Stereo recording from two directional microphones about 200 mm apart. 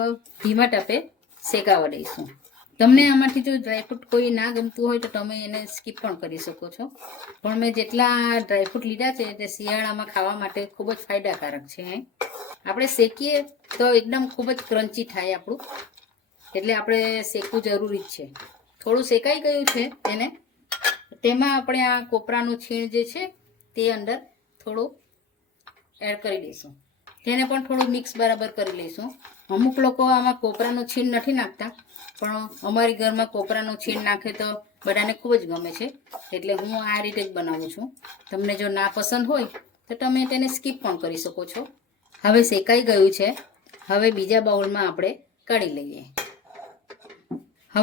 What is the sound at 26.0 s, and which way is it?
A woman's voice, 60° left (ahead or behind).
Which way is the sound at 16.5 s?
55° left (ahead or behind).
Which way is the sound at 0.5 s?
55° left (ahead or behind).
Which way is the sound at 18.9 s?
60° left (ahead or behind).